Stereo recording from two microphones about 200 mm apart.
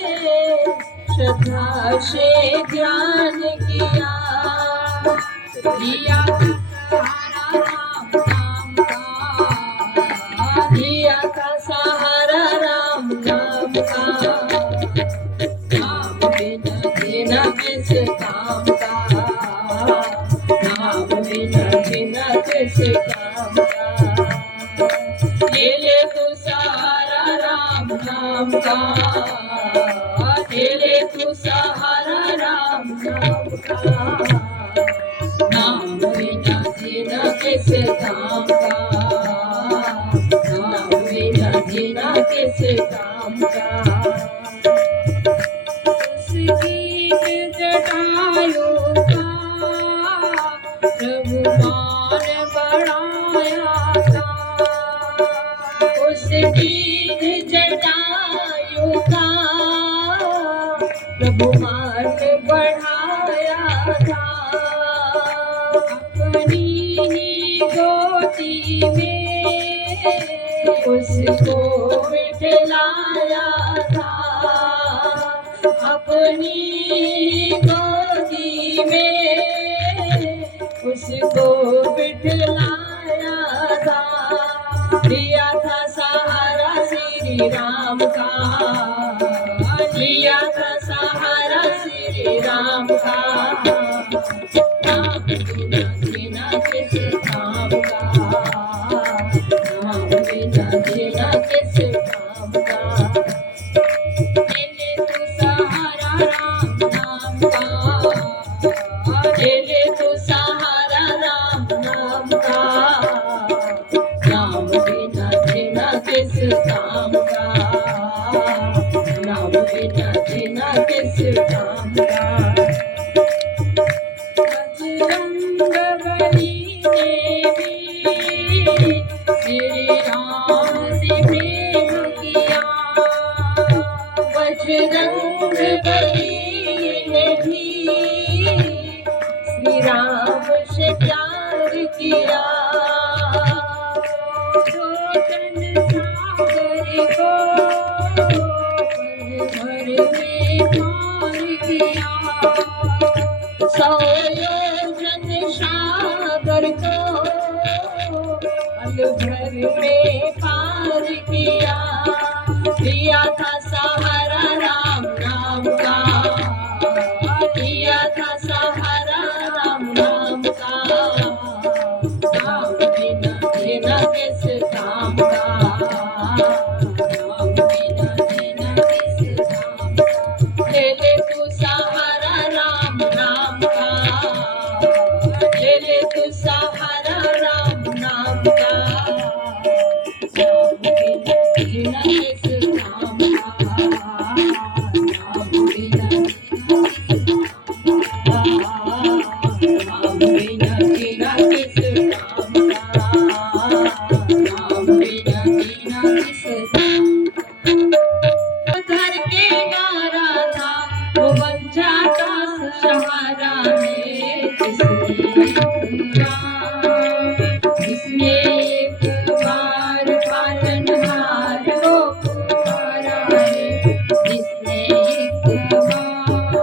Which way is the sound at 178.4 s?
50° right (ahead or behind).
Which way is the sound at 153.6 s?
60° right (ahead or behind).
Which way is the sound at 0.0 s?
60° right (ahead or behind).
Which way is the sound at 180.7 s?
60° right (ahead or behind).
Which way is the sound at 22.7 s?
60° right (ahead or behind).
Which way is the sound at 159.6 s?
60° right (ahead or behind).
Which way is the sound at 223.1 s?
65° right (ahead or behind).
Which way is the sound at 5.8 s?
60° right (ahead or behind).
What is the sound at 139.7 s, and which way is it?
Music, 60° right (ahead or behind).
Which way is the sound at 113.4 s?
60° right (ahead or behind).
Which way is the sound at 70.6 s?
60° right (ahead or behind).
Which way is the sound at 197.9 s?
30° right (ahead or behind).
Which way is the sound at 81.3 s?
65° right (ahead or behind).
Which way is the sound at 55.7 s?
60° right (ahead or behind).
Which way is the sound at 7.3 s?
60° right (ahead or behind).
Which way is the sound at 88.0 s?
60° right (ahead or behind).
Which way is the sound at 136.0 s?
60° right (ahead or behind).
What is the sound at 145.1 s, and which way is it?
Music, 60° right (ahead or behind).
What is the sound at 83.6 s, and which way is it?
Music, 60° right (ahead or behind).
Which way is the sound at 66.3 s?
60° right (ahead or behind).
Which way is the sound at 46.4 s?
60° right (ahead or behind).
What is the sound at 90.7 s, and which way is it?
Music, 60° right (ahead or behind).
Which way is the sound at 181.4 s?
60° right (ahead or behind).